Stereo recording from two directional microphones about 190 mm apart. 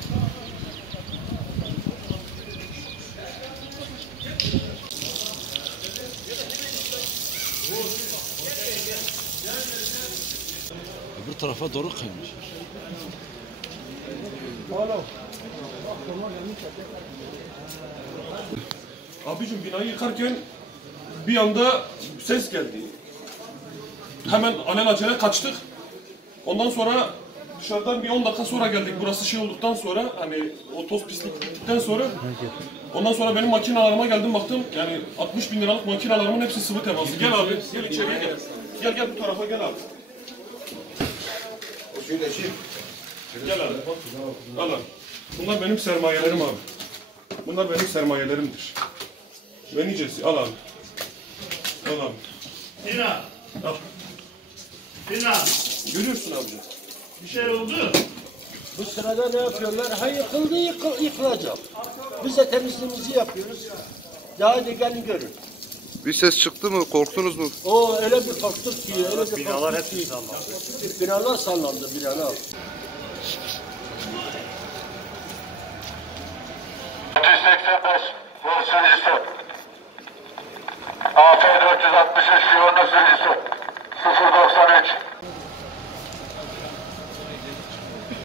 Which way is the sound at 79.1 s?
30° left (ahead or behind).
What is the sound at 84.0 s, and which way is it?
Radio, 25° left (ahead or behind).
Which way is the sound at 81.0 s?
30° left (ahead or behind).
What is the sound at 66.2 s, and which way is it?
Speech, 10° left (ahead or behind).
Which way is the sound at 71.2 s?
30° left (ahead or behind).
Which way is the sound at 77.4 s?
35° left (ahead or behind).